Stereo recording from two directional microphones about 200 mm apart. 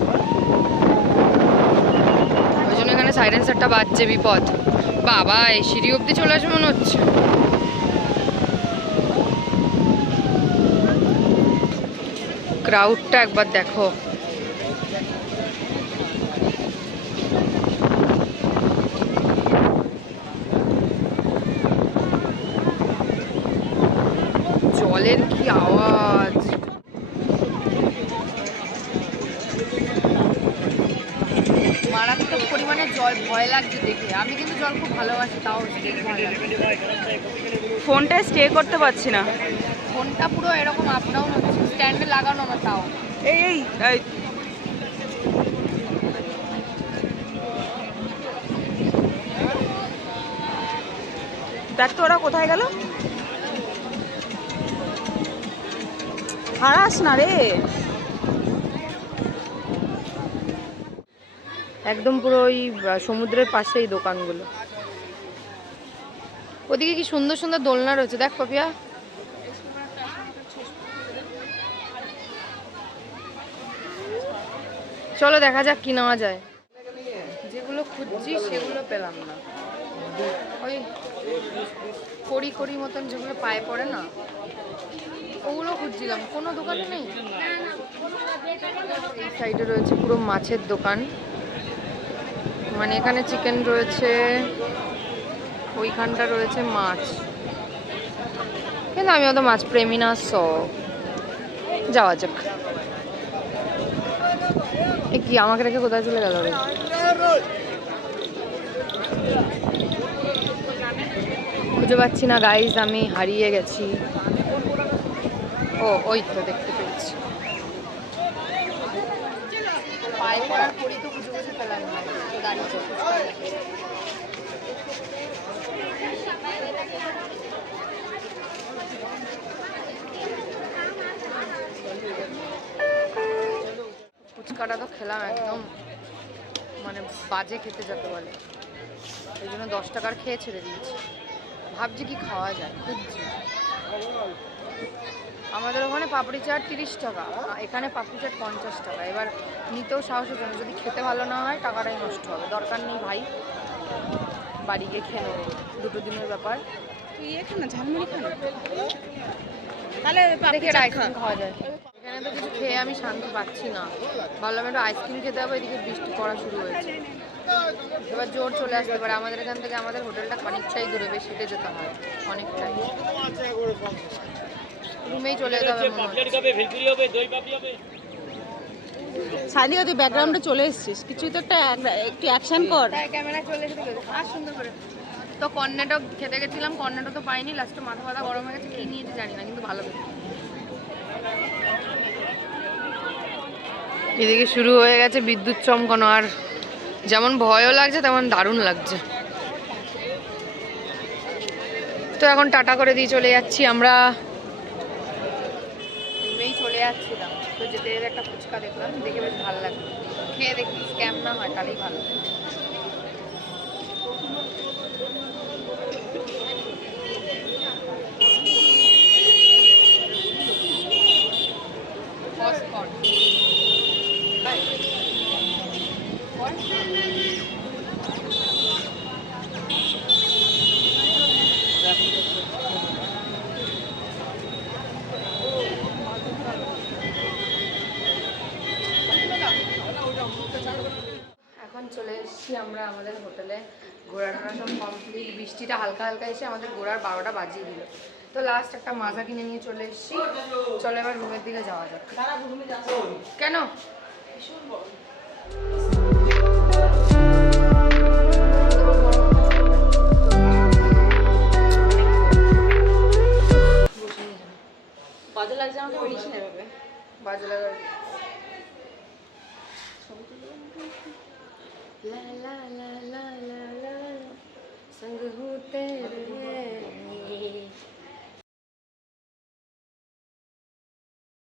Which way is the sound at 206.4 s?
10° left (ahead or behind).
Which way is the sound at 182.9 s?
5° left (ahead or behind).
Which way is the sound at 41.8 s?
5° left (ahead or behind).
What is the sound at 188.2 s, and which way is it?
Speech, 10° left (ahead or behind).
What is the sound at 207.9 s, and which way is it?
Speech, 5° left (ahead or behind).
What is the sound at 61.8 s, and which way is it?
Speech, 10° left (ahead or behind).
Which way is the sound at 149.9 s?
5° left (ahead or behind).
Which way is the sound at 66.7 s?
5° left (ahead or behind).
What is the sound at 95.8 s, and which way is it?
A woman's voice, 5° right (ahead or behind).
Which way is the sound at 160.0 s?
45° right (ahead or behind).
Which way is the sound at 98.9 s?
Centre (ahead or behind).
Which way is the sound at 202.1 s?
15° left (ahead or behind).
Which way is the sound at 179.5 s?
15° left (ahead or behind).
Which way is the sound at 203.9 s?
20° left (ahead or behind).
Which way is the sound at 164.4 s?
5° left (ahead or behind).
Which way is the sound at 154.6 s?
10° left (ahead or behind).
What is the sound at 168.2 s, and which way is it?
Speech, 5° left (ahead or behind).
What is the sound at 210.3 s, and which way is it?
Speech, centre (ahead or behind).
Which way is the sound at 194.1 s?
15° left (ahead or behind).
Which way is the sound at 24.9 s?
5° left (ahead or behind).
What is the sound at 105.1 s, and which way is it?
Speech, 15° left (ahead or behind).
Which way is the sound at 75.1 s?
10° left (ahead or behind).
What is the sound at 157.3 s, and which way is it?
Speech, 45° right (ahead or behind).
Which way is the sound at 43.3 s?
10° right (ahead or behind).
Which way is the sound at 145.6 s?
10° left (ahead or behind).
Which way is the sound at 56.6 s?
15° left (ahead or behind).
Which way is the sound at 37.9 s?
5° left (ahead or behind).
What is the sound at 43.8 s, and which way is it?
Speech, 10° left (ahead or behind).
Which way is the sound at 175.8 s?
40° right (ahead or behind).